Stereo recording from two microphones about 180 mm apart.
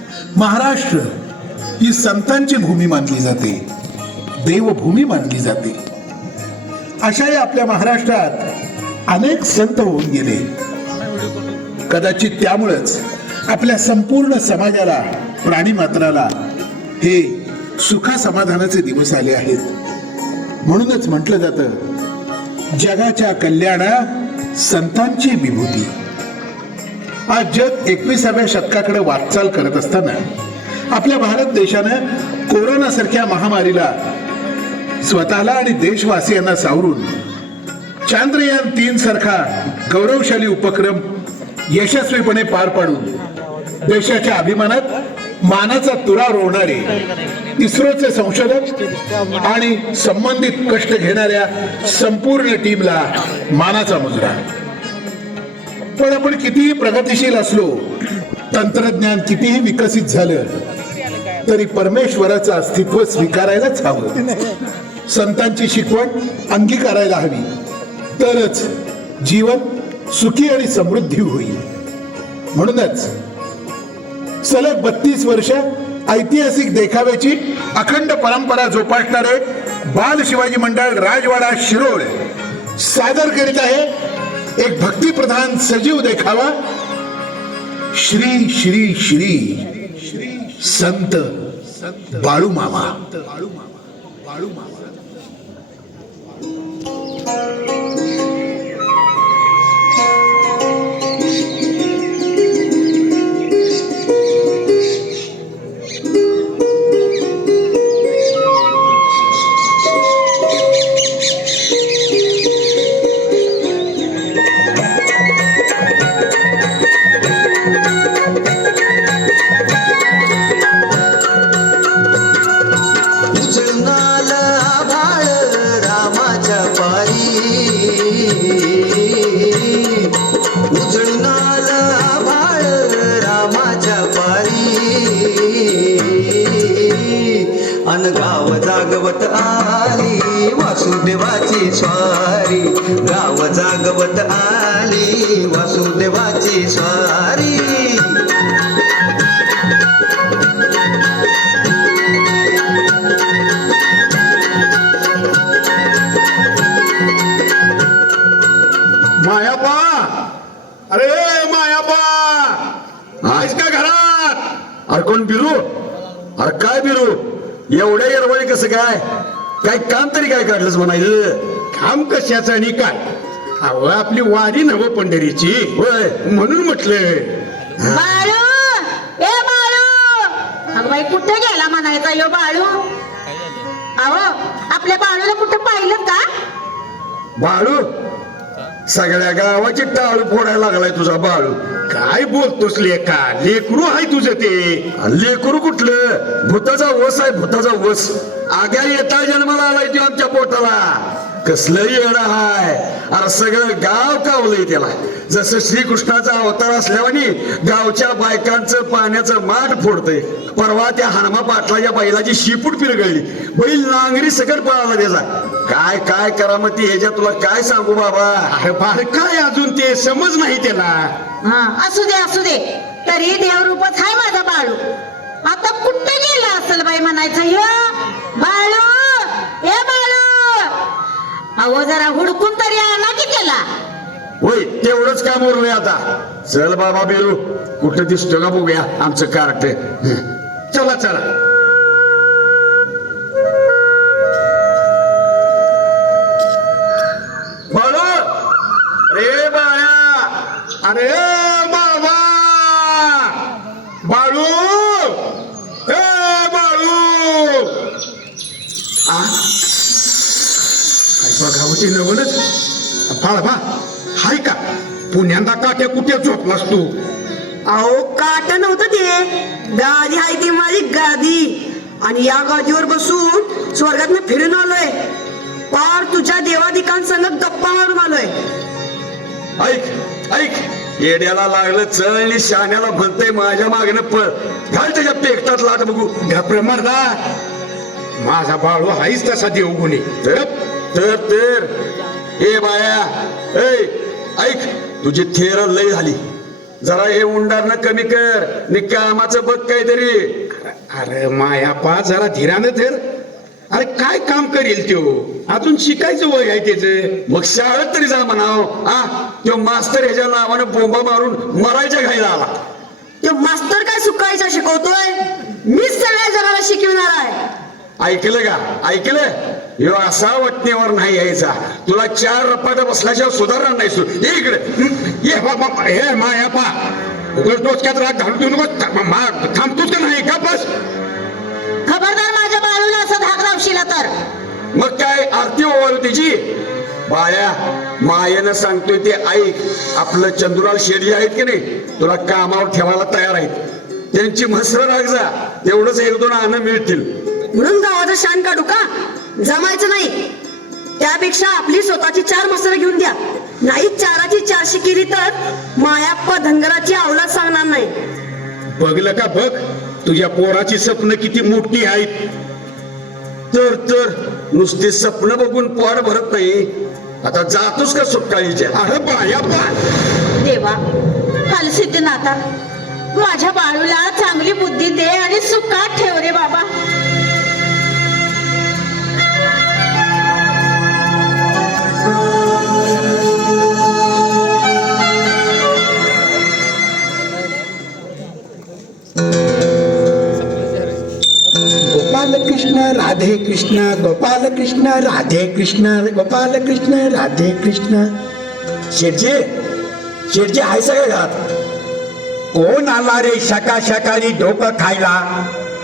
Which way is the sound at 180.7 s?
60° left (ahead or behind).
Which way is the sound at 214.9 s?
65° left (ahead or behind).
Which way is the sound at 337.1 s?
70° left (ahead or behind).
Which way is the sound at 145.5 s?
65° left (ahead or behind).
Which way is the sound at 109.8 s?
70° left (ahead or behind).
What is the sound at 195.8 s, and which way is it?
A man's voice, 65° left (ahead or behind).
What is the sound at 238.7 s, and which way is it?
A man's voice, 65° left (ahead or behind).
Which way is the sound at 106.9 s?
70° left (ahead or behind).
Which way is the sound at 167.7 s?
50° left (ahead or behind).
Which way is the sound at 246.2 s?
50° left (ahead or behind).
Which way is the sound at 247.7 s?
65° left (ahead or behind).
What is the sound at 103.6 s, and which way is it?
Music, 60° left (ahead or behind).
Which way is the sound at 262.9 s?
80° left.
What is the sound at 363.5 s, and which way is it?
A man's voice, 70° left (ahead or behind).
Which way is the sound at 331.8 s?
70° left (ahead or behind).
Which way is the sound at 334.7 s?
70° left (ahead or behind).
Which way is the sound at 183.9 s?
65° left (ahead or behind).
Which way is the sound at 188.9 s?
65° left (ahead or behind).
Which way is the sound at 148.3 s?
65° left (ahead or behind).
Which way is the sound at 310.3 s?
70° left (ahead or behind).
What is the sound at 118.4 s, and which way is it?
Music, 80° left.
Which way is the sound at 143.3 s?
40° left (ahead or behind).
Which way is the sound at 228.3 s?
65° left (ahead or behind).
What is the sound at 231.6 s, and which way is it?
A man's voice, 65° left (ahead or behind).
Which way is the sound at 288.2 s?
75° left (ahead or behind).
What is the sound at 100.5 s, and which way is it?
Music, 50° left (ahead or behind).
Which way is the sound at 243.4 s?
60° left (ahead or behind).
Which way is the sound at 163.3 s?
55° left (ahead or behind).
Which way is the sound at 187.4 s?
60° left (ahead or behind).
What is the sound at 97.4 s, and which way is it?
Music, 65° left (ahead or behind).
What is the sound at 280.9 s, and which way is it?
A man's voice, 75° left (ahead or behind).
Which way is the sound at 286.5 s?
75° left (ahead or behind).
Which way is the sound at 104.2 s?
5° left (ahead or behind).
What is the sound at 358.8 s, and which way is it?
A man's voice, 70° left (ahead or behind).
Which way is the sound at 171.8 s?
60° left (ahead or behind).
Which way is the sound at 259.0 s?
75° left (ahead or behind).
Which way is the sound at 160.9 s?
55° left (ahead or behind).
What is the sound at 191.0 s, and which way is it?
A man's voice, 60° left (ahead or behind).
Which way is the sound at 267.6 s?
75° left (ahead or behind).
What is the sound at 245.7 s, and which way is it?
Music, 15° right (ahead or behind).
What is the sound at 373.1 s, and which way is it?
Music, 75° left (ahead or behind).